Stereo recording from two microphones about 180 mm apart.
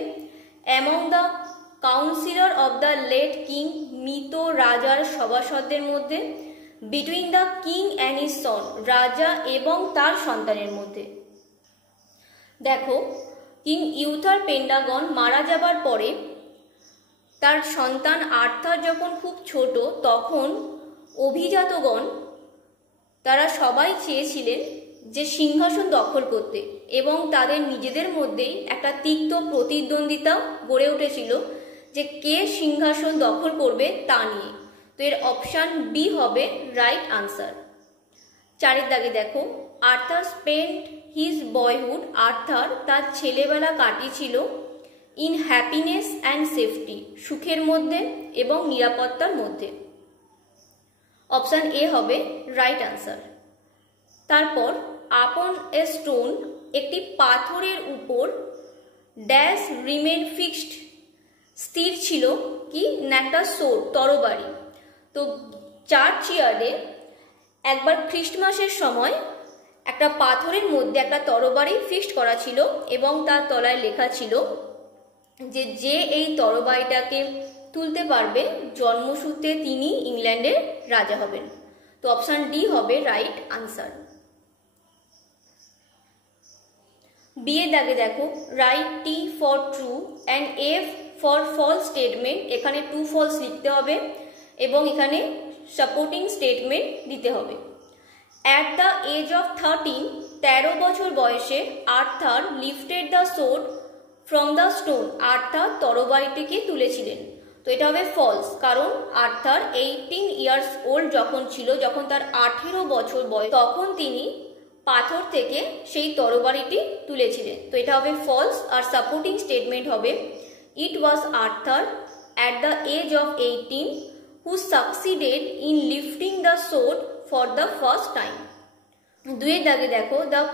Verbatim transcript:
Among the councillor of the late king, মৃত রাজার সভাসদদের মধ্যে। Between the king and his son, রাজা এবং তার সন্তানের মধ্যে। দেখো, কিং ইউথার পেন্ডাগন মারা যাবার পরে তার সন্তান আর্থার যখন খুব ছোট, তখন অভিজাতগণ তারা সবাই চেয়েছিলেন যে সিংহাসন দখল করতে, এবং তাদের নিজেদের মধ্যেই একটা তিক্ত প্রতিদ্বন্দ্বিতা গড়ে উঠেছিল যে কে সিংহাসন দখল করবে তা নিয়ে। তো এর অপশান বি হবে রাইট আনসার। চারের দাগে দেখো, Arthur spent his boyhood, Arthur তার ছেলেবেলা কাটিয়েছিল ইন হ্যাপিনেস অ্যান্ড সেফটি, সুখের মধ্যে এবং নিরাপত্তার মধ্যে। অপশান এ হবে রাইট আনসার। তারপর আপন এ স্টোন, একটি পাথরের উপর ড্যাশ রিমেন ফিক্সড, স্থির ছিল কি না একটা সোর, তরবারি। তো চার্চ ইয়ার্ডে একবার খ্রিস্টমাসের সময় একটা পাথরের মধ্যে একটা তরবারি ফিক্সড করা ছিল, এবং তার তলায় লেখা ছিল যে যে এই তরবারিটাকে তুলতে পারবে জন্মসূত্রে তিনি ইংল্যান্ডের রাজা হবেন। তো অপশান ডি হবে রাইট আনসার। বি এর দাগে দেখো, write T for true and F for false statement, এখানে টু ফলস লিখতে হবে এবং এখানে সাপোর্টিং স্টেটমেন্ট দিতে হবে। At the age of thirteen, তেরো বছর বয়সে Arthur lifted the sword from the stone, Arthur তরবারিটিকে তুলেছিলেন। তো এটা হবে ফলস, কারণ আর্থার এইটিন ইয়ার্স ওল্ড যখন ছিল, যখন তার আঠেরো বছর বয়স, তখন তিনি পাথর থেকে সেই তরবারিটি তুলেছিলেন। তো এটা হবে ফলস, আর সাপোর্টিং স্টেটমেন্ট হবে ইট ওয়াজ Arthur at the age of eighteen who succeeded in lifting the sword for the first time. দুয়ের দাগে দেখো, দ্য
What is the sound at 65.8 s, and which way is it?
A woman's voice, 45° left (ahead or behind).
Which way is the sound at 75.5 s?
45° left (ahead or behind).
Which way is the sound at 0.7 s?
40° left (ahead or behind).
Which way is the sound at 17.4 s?
50° left (ahead or behind).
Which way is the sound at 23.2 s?
50° left (ahead or behind).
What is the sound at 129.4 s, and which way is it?
A woman's voice, 45° left (ahead or behind).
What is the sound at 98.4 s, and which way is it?
A woman's voice, 40° left (ahead or behind).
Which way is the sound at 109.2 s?
35° left (ahead or behind).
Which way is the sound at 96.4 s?
45° left (ahead or behind).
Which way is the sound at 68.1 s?
50° left (ahead or behind).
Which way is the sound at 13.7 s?
35° left (ahead or behind).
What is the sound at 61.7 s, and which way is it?
A woman's voice, 45° left (ahead or behind).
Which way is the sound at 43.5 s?
40° left (ahead or behind).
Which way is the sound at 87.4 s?
40° left (ahead or behind).